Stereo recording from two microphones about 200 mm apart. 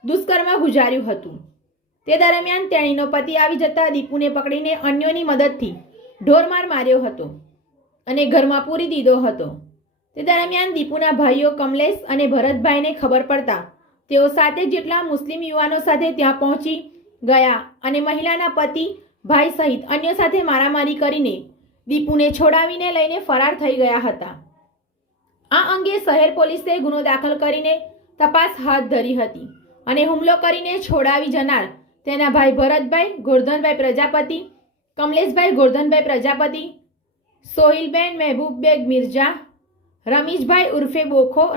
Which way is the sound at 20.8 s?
35° left (ahead or behind).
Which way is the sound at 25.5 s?
25° left (ahead or behind).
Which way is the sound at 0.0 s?
35° left (ahead or behind).